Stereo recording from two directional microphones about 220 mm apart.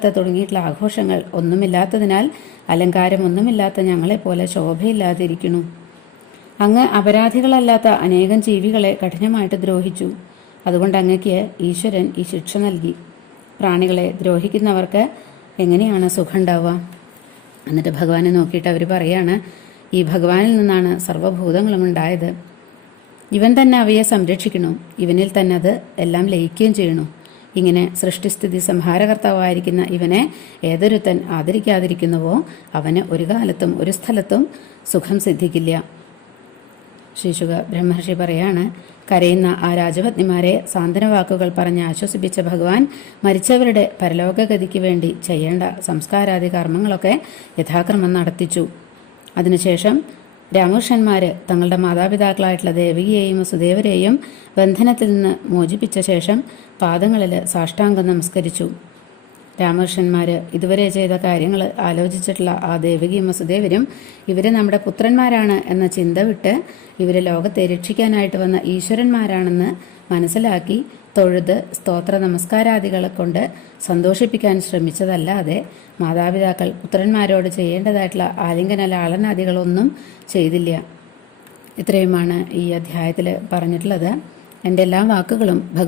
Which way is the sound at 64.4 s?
40° left (ahead or behind).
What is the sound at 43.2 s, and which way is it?
A woman's voice, 45° left (ahead or behind).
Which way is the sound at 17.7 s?
45° left (ahead or behind).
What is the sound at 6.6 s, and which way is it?
A woman's voice, 45° left (ahead or behind).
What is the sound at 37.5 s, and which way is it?
Speech, 50° left (ahead or behind).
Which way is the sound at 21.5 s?
40° left (ahead or behind).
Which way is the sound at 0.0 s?
45° left (ahead or behind).